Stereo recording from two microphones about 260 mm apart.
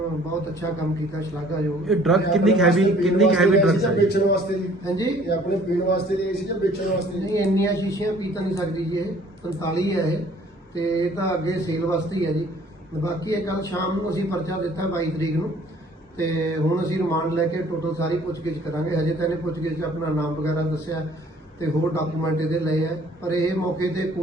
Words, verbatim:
बहुत अच्छा काम किया, श्लाघायोग। ਇਹ ਡਰੱਗ ਕਿੰਨੀ ਹੈਵੀ ਕਿੰਨੀ ਹੈਵੀ ਡਰੱਗ ਹੈ ਵੇਚਣ ਵਾਸਤੇ ਜੀ? ਹਾਂਜੀ, ਇਹ ਆਪਣੇ ਪੀਣ ਵਾਸਤੇ ਦੀ ਸੀ ਜਾਂ ਵੇਚਣ ਵਾਸਤੇ? ਨਹੀਂ, ਇੰਨੀਆਂ ਸ਼ੀਸ਼ੀਆਂ ਪੀ ਤਾਂ ਨਹੀਂ ਸਕਦੀ ਜੀ, ਇਹ ਪੰਤਾਲੀ ਹੈ ਇਹ, ਤੇ ਇਹ ਤਾਂ ਅੱਗੇ ਸੇਲ ਵਾਸਤੇ ਹੀ ਹੈ ਜੀ। ਬਾਕੀ ਇਹ ਕੱਲ ਸ਼ਾਮ ਨੂੰ ਅਸੀਂ ਪਰਚਾ ਦਿੱਤਾ ਬਾਈ ਤਰੀਕ ਨੂੰ, ਤੇ ਹੁਣ ਅਸੀਂ ਰਿਮਾਂਡ ਲੈ ਕੇ ਟੋਟਲ ਸਾਰੀ ਪੁੱਛਗਿੱਛ ਕਰਾਂਗੇ। ਹਜੇ ਤਾਂ ਇਹਨੇ ਪੁੱਛਗਿੱਛ ਆਪਣਾ ਨਾਮ ਵਗੈਰਾ ਦੱਸਿਆ ਤੇ ਹੋਰ ਡਾਕੂਮੈਂਟ ਇਹਦੇ ਲਏ ਆ, ਪਰ ਇਹ ਮੌਕੇ ਤੇ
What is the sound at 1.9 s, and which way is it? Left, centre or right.
A man's voice, centre.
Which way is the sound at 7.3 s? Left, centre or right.
Centre.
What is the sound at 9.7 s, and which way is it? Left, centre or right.
Speech, centre.